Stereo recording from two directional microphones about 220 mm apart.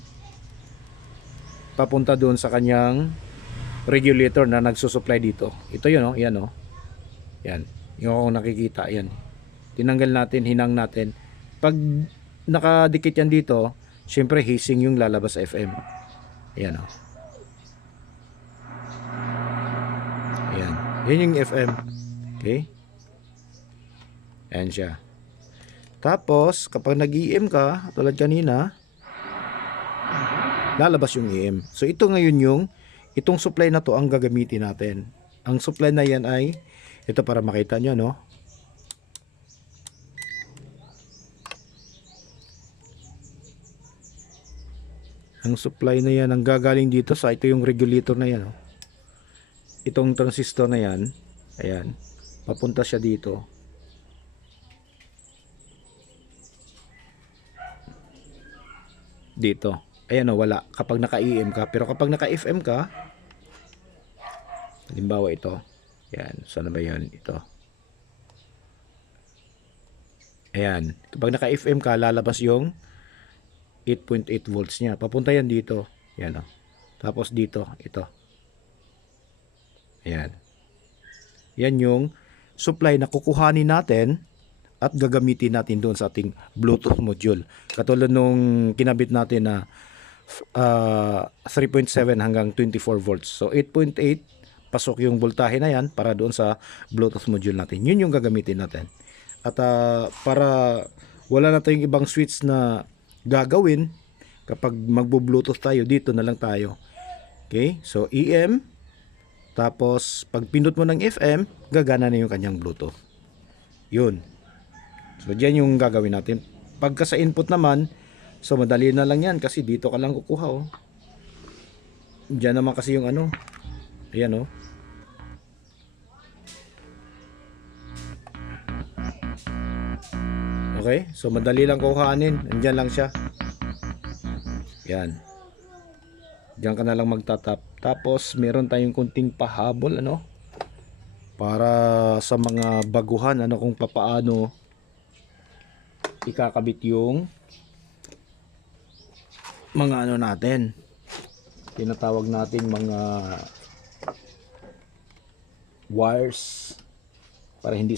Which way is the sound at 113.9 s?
45° left (ahead or behind).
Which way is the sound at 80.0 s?
50° left (ahead or behind).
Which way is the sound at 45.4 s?
50° left (ahead or behind).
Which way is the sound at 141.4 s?
45° left (ahead or behind).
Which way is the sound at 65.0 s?
55° left (ahead or behind).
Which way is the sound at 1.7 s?
50° left (ahead or behind).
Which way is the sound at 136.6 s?
50° left (ahead or behind).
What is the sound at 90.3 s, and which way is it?
Speech, 45° left (ahead or behind).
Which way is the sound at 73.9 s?
50° left (ahead or behind).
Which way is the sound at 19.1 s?
45° right (ahead or behind).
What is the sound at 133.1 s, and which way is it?
Music, 45° right (ahead or behind).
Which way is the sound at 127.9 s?
45° right (ahead or behind).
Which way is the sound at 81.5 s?
50° left (ahead or behind).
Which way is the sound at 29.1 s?
45° right (ahead or behind).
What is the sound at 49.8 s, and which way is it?
Speech, 50° left (ahead or behind).